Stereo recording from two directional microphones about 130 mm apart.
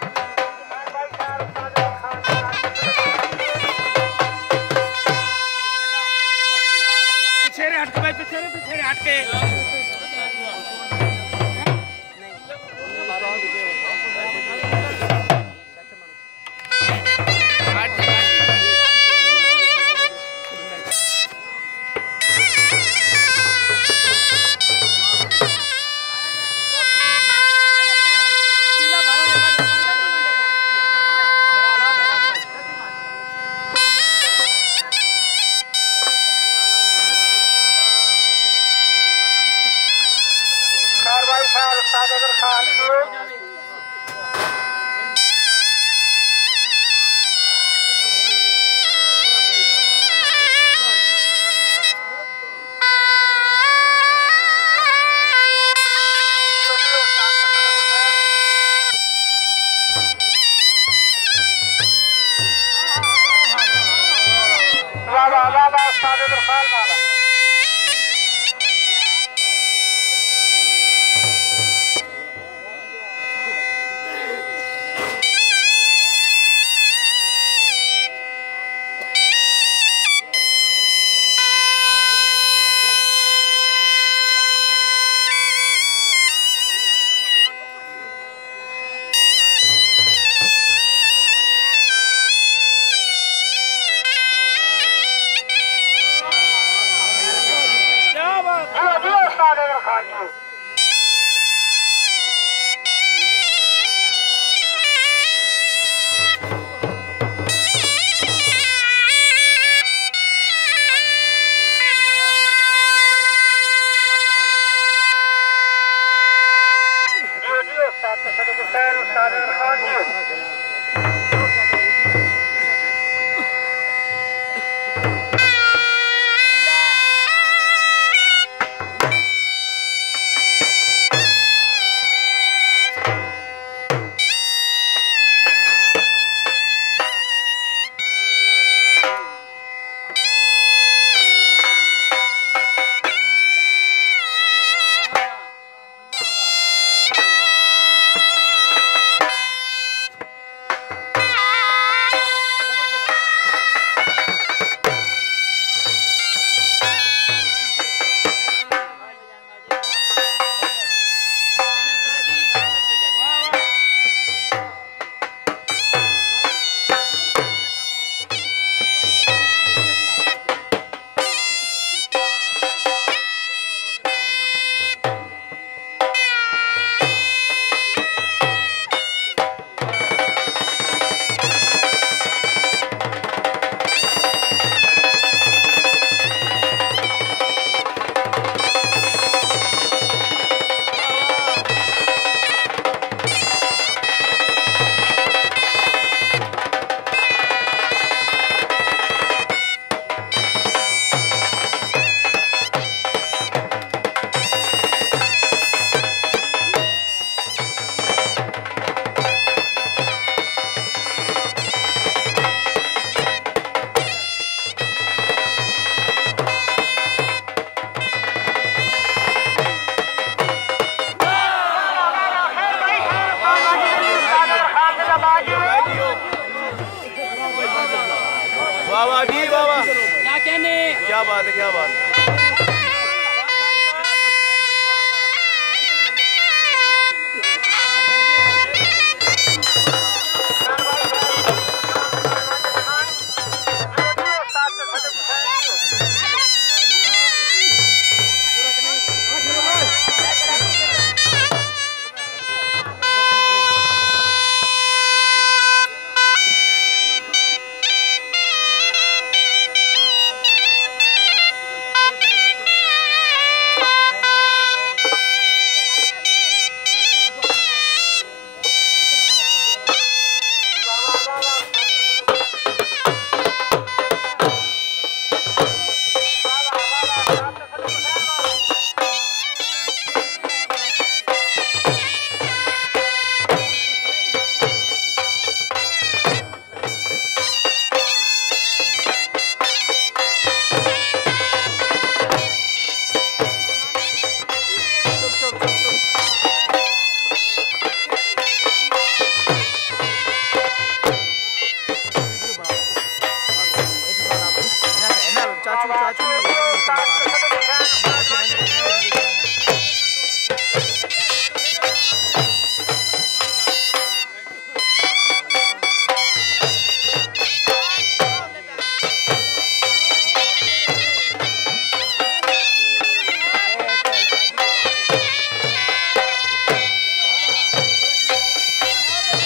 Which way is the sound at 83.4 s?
65° left (ahead or behind).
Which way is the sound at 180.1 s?
5° right (ahead or behind).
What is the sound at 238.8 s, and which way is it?
Bagpipes, 20° right (ahead or behind).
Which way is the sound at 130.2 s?
20° right (ahead or behind).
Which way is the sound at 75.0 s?
15° right (ahead or behind).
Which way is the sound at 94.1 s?
65° right (ahead or behind).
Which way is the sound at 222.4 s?
Centre (ahead or behind).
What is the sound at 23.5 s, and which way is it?
Bagpipes, 20° right (ahead or behind).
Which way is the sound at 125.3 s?
20° right (ahead or behind).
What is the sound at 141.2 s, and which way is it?
Music, 5° right (ahead or behind).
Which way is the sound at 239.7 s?
5° left (ahead or behind).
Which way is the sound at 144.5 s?
5° right (ahead or behind).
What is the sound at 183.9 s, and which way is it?
Music, 10° right (ahead or behind).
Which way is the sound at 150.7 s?
10° right (ahead or behind).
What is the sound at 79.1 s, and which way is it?
Music, 5° right (ahead or behind).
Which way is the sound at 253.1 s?
15° right (ahead or behind).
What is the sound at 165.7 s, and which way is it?
Music, 15° right (ahead or behind).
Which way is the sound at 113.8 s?
45° right (ahead or behind).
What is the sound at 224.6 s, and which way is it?
Chatter, 10° right (ahead or behind).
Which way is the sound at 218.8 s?
5° right (ahead or behind).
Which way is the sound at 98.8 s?
40° right (ahead or behind).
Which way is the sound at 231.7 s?
25° right (ahead or behind).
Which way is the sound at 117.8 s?
25° right (ahead or behind).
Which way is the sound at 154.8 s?
5° right (ahead or behind).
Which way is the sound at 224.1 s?
30° right (ahead or behind).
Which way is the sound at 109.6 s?
20° right (ahead or behind).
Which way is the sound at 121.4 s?
25° right (ahead or behind).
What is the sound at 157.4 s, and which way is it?
Music, 15° right (ahead or behind).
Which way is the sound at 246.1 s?
40° right (ahead or behind).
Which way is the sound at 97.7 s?
90° right.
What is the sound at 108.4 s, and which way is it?
Bagpipes, 5° right (ahead or behind).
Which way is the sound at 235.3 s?
35° right (ahead or behind).